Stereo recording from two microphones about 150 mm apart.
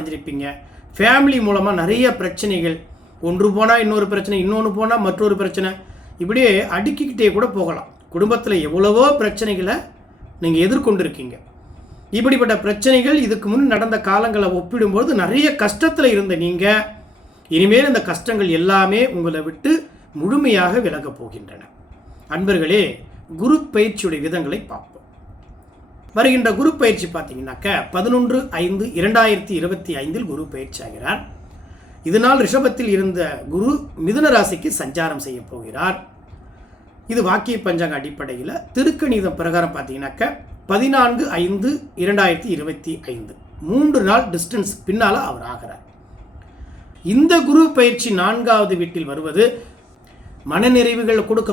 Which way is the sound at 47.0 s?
10° right (ahead or behind).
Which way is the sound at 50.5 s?
10° right (ahead or behind).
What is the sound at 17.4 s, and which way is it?
Speech, 5° right (ahead or behind).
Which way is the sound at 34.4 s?
5° right (ahead or behind).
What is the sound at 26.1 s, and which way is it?
Speech, 5° right (ahead or behind).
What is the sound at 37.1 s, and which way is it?
A man's voice, 5° right (ahead or behind).